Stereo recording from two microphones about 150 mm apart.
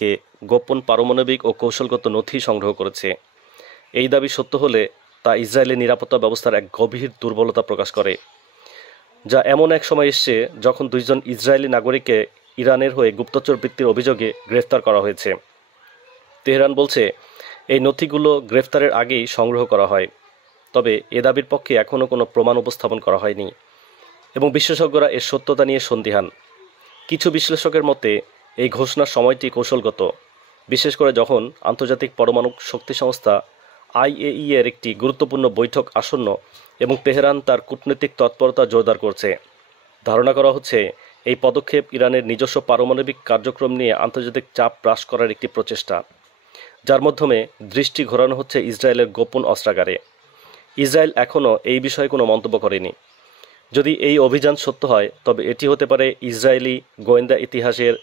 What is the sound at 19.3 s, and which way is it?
Speech, 35° right (ahead or behind).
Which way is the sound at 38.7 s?
40° right (ahead or behind).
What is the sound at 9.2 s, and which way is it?
Speech, 35° right (ahead or behind).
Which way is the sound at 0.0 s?
60° right (ahead or behind).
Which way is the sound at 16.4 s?
35° right (ahead or behind).